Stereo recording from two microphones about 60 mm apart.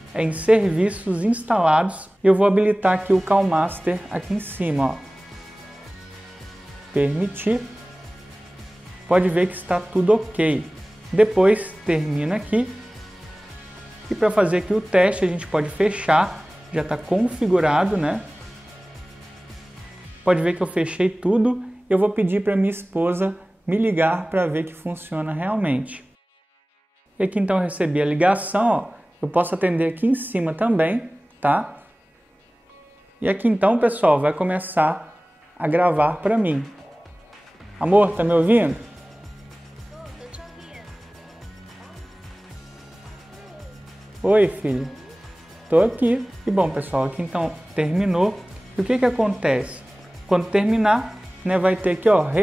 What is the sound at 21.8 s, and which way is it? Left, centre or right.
Speech, right.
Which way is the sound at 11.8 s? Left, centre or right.
Centre.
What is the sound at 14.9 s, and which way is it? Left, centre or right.
Speech, centre.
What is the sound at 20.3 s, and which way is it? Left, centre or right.
Speech, centre.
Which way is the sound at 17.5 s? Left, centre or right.
Centre.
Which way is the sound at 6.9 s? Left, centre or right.
Right.